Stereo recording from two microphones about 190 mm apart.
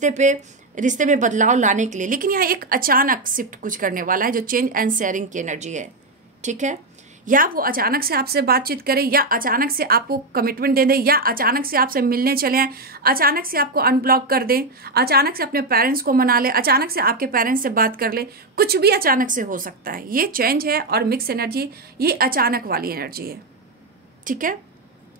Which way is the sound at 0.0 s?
40° right (ahead or behind).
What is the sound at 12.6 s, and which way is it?
A woman's voice, 50° right (ahead or behind).